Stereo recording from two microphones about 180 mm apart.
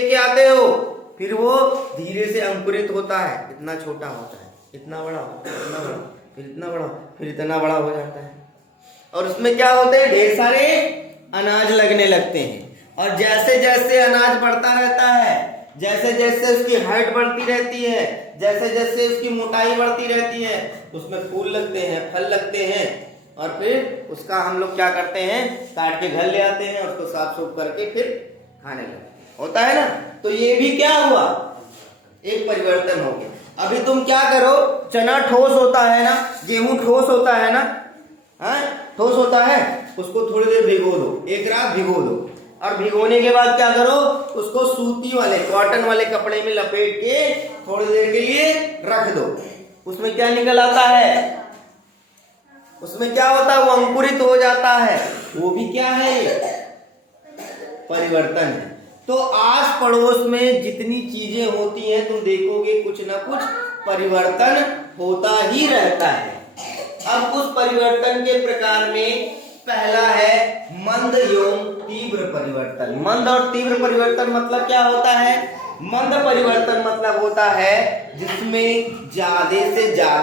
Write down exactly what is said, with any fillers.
लेके आते हो, फिर वो धीरे से अंकुरित होता है, इतना छोटा होता है, इतना बड़ा होता है, इतना बड़ा, फिर इतना बड़ा, फिर इतना बड़ा हो जाता है, और उसमें क्या होते हैं, ढेर सारे अनाज लगने लगते हैं। और जैसे जैसे अनाज बढ़ता रहता है, जैसे जैसे उसकी हाइट बढ़ती रहती है, जैसे जैसे उसकी मोटाई बढ़ती रहती है, उसमें फूल लगते हैं, फल लगते हैं, और फिर उसका हम लोग क्या करते हैं, काट के घर ले आते हैं, उसको साफ सुफ करके फिर खाने लगते हैं, होता है ना। तो ये भी क्या हुआ, एक परिवर्तन हो गया। अभी तुम क्या करो, चना ठोस होता है ना, गेहूं ठोस होता है ना, हाँ ठोस होता है, उसको थोड़ी देर भिगो दो, एक रात भिगो दो, और भिगोने के बाद क्या करो, उसको सूती वाले कॉटन वाले कपड़े में लपेट के थोड़ी देर के लिए रख दो। उसमें क्या निकल आता है, उसमें क्या होता है, वो अंकुरित हो जाता है, वो भी क्या है, परिवर्तन है। तो आस पड़ोस में जितनी चीजें होती हैं, तुम देखोगे कुछ ना कुछ परिवर्तन होता ही रहता है। अब उस परिवर्तन के प्रकार में पहला है मंद एवं तीव्र परिवर्तन। मंद और तीव्र परिवर्तन मतलब क्या होता है, मंद परिवर्तन मतलब होता है जिसमें ज्यादा से ज्यादा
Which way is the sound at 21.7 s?
35° right (ahead or behind).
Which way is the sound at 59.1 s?
35° right (ahead or behind).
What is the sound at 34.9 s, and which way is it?
Speech, 5° right (ahead or behind).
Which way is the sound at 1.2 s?
15° left (ahead or behind).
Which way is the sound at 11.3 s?
75° left (ahead or behind).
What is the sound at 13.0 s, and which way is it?
A man's voice, 50° left (ahead or behind).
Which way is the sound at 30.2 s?
30° right (ahead or behind).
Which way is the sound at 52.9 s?
15° left (ahead or behind).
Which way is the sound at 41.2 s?
40° right (ahead or behind).